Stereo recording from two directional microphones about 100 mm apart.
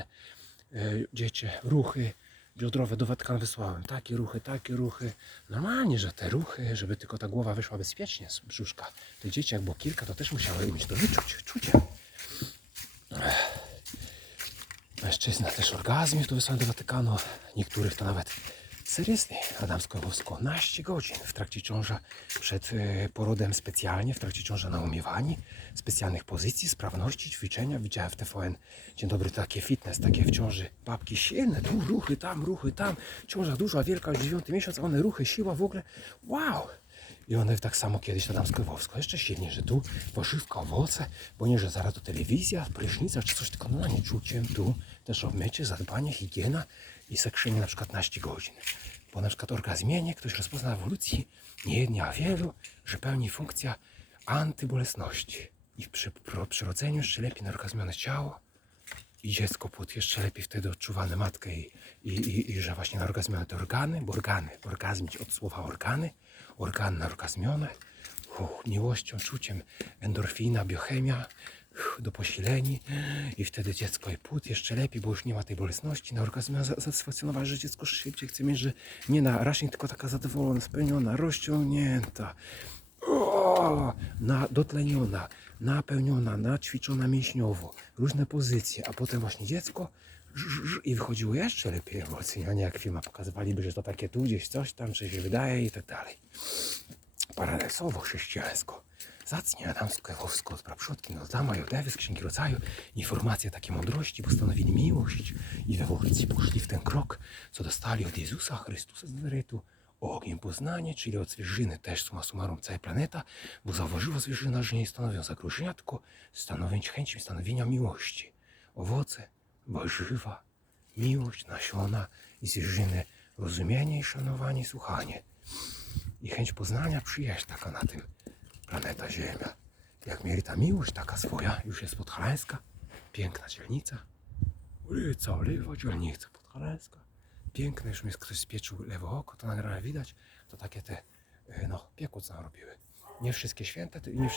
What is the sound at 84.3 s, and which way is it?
Speech, 25° right (ahead or behind).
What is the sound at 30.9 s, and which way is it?
Speech, 25° right (ahead or behind).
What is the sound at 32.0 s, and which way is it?
Speech, 15° right (ahead or behind).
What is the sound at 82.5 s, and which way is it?
Groan, 15° right (ahead or behind).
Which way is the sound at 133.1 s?
Centre (ahead or behind).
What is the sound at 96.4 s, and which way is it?
Speech, 40° right (ahead or behind).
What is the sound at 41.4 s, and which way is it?
Speech, 40° right (ahead or behind).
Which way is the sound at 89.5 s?
20° right (ahead or behind).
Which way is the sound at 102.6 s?
10° right (ahead or behind).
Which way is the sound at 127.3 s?
15° right (ahead or behind).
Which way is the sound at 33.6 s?
30° right (ahead or behind).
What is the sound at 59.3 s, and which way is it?
Speech, 20° right (ahead or behind).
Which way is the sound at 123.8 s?
30° right (ahead or behind).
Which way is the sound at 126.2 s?
25° right (ahead or behind).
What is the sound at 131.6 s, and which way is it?
Speech, 10° right (ahead or behind).